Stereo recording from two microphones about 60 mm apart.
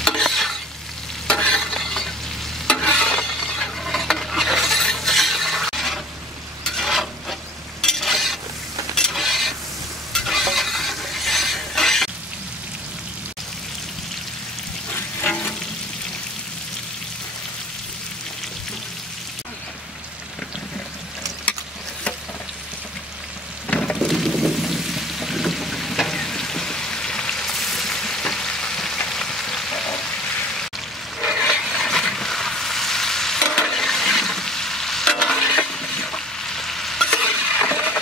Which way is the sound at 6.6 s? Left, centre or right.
Centre.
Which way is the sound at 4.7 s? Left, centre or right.
Centre.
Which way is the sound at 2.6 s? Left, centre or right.
Centre.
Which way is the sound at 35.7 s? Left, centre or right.
Centre.